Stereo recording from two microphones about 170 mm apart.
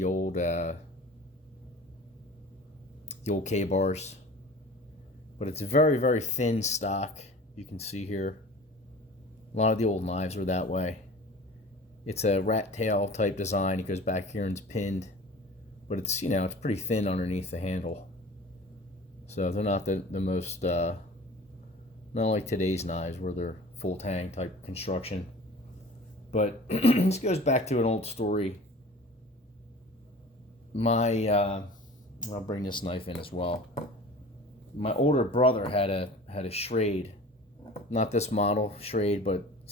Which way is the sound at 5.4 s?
40° left (ahead or behind).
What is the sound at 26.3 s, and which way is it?
Speech, 40° left (ahead or behind).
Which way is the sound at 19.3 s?
40° left (ahead or behind).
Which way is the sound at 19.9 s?
40° left (ahead or behind).